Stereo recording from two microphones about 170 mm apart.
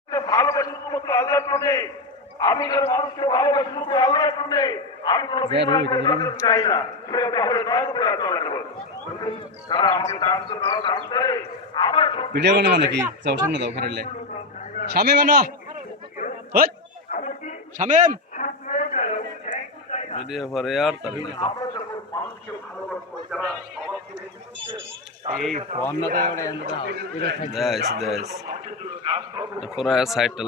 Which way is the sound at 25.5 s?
40° right (ahead or behind).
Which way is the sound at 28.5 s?
40° right (ahead or behind).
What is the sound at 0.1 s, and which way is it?
A man's voice, 20° left (ahead or behind).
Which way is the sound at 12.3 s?
85° right.